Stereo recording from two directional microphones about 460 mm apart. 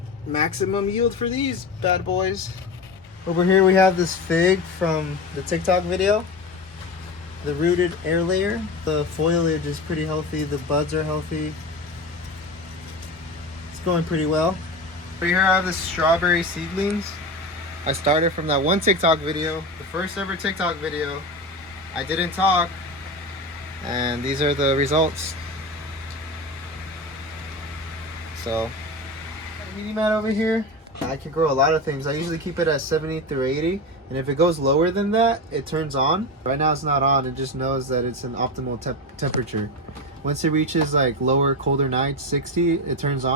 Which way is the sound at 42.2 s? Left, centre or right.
Right.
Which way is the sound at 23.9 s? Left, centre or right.
Centre.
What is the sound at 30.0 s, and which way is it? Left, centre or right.
Speech, centre.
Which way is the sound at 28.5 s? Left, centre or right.
Centre.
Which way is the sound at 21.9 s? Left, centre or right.
Centre.